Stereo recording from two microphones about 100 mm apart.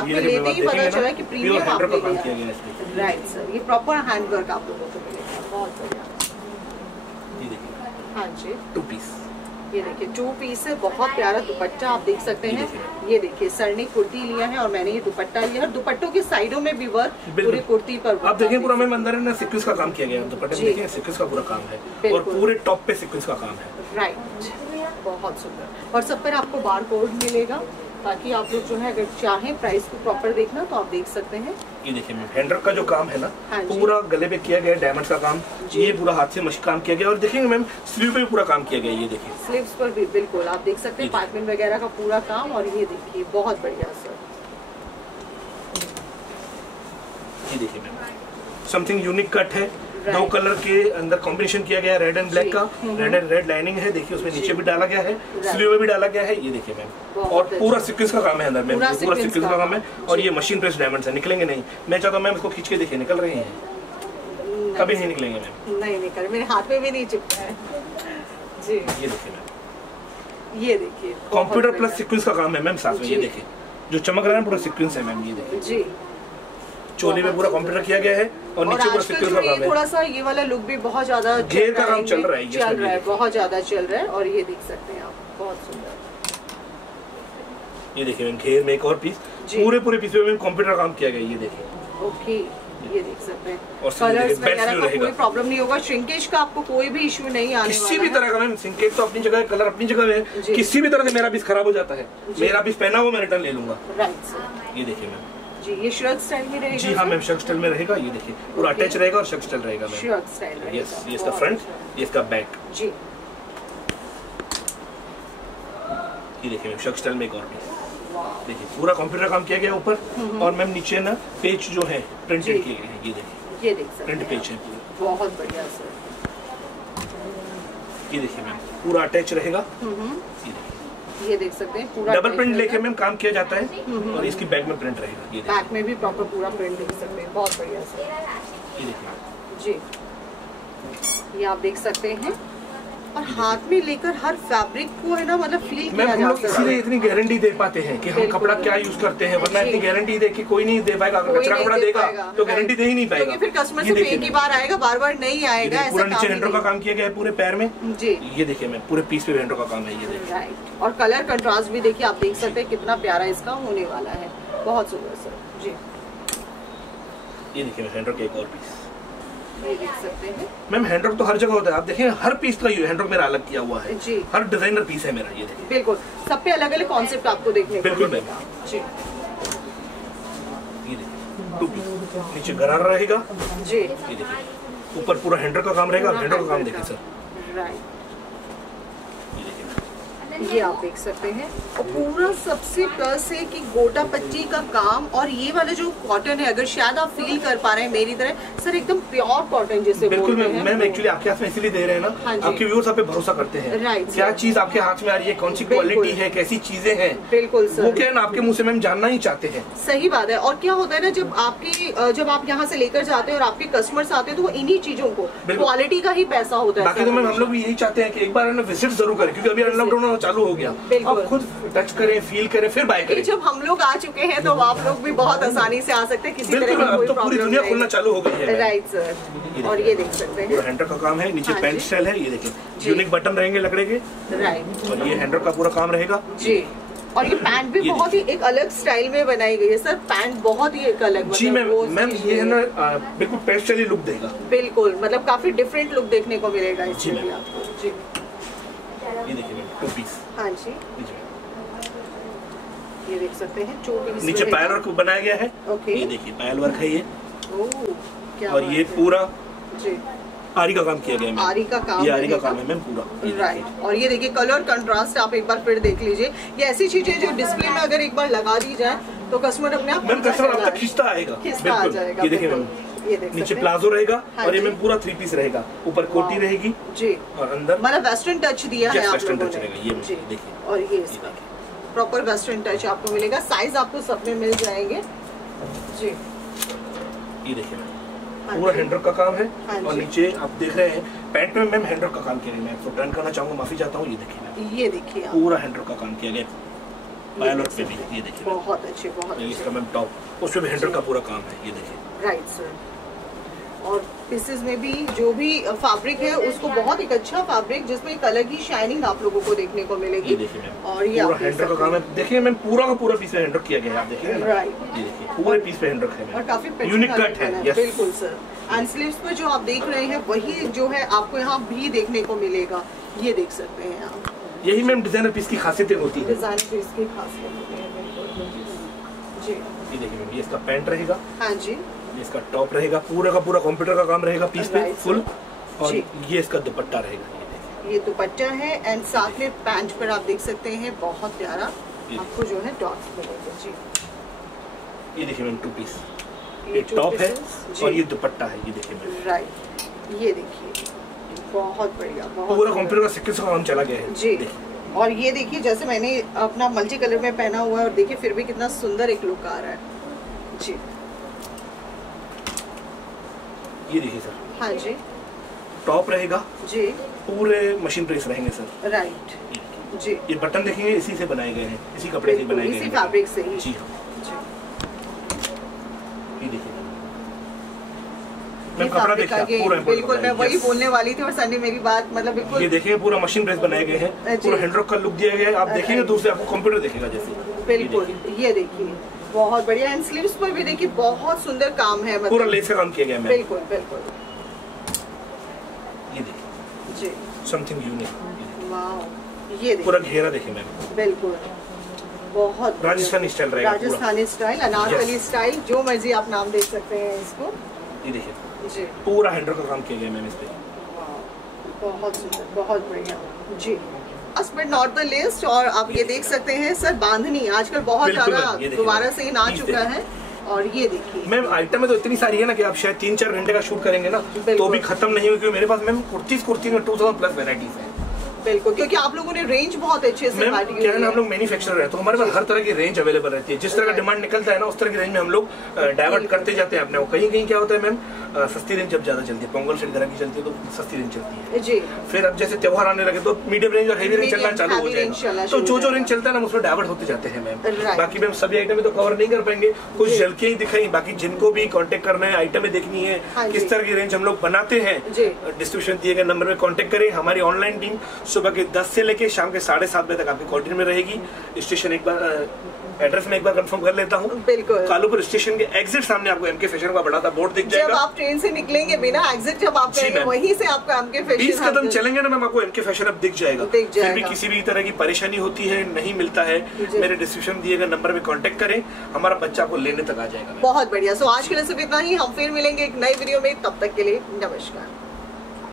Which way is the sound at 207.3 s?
10° right (ahead or behind).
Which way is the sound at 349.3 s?
10° right (ahead or behind).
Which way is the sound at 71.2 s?
10° left (ahead or behind).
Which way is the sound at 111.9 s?
10° left (ahead or behind).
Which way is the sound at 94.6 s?
5° right (ahead or behind).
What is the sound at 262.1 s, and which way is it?
Speech, 5° left (ahead or behind).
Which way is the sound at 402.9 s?
10° left (ahead or behind).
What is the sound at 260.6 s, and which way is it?
Speech, centre (ahead or behind).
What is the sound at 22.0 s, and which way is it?
Speech, 5° right (ahead or behind).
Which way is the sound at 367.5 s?
Centre (ahead or behind).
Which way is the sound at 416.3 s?
Centre (ahead or behind).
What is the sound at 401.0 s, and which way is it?
A woman's voice, 10° right (ahead or behind).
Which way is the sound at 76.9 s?
10° left (ahead or behind).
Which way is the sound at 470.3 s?
5° right (ahead or behind).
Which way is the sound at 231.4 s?
Centre (ahead or behind).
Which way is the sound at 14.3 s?
10° right (ahead or behind).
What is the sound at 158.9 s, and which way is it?
Speech, 10° left (ahead or behind).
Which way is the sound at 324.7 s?
10° left (ahead or behind).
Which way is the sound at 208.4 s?
5° left (ahead or behind).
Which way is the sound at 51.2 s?
10° left (ahead or behind).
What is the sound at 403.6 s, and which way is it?
A woman's voice, 10° right (ahead or behind).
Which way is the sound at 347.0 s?
15° left (ahead or behind).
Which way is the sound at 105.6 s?
10° right (ahead or behind).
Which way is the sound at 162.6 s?
10° right (ahead or behind).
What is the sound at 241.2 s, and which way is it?
Speech, 10° left (ahead or behind).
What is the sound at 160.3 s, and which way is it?
A woman's voice, 15° right (ahead or behind).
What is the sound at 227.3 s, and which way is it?
Speech, 5° left (ahead or behind).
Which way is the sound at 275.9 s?
10° left (ahead or behind).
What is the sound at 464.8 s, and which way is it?
A woman's voice, 10° left (ahead or behind).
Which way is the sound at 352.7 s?
10° left (ahead or behind).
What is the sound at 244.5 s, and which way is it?
Speech, 10° right (ahead or behind).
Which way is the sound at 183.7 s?
15° right (ahead or behind).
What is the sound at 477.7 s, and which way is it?
Speech, 10° left (ahead or behind).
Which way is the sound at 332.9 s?
15° left (ahead or behind).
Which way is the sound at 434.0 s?
10° left (ahead or behind).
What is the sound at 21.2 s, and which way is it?
Speech, 20° left (ahead or behind).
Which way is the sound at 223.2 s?
10° right (ahead or behind).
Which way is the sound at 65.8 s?
5° right (ahead or behind).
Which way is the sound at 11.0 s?
10° right (ahead or behind).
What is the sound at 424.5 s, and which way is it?
A man's voice, 15° left (ahead or behind).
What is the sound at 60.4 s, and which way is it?
A man's voice, 5° left (ahead or behind).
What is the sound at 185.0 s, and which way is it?
Speech, 10° left (ahead or behind).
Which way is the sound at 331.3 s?
5° right (ahead or behind).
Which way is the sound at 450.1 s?
5° left (ahead or behind).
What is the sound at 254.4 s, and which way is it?
Speech, 5° left (ahead or behind).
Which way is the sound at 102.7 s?
5° left (ahead or behind).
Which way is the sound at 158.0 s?
10° right (ahead or behind).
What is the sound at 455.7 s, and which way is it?
A man's voice, 5° left (ahead or behind).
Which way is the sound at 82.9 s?
5° right (ahead or behind).